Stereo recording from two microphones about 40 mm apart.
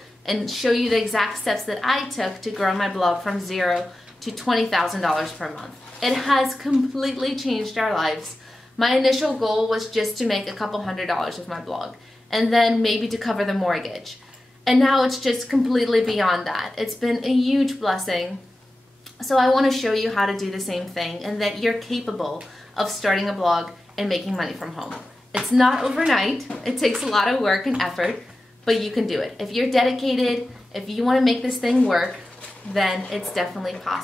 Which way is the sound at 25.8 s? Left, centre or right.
Centre.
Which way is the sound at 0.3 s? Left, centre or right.
Centre.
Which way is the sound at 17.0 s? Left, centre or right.
Centre.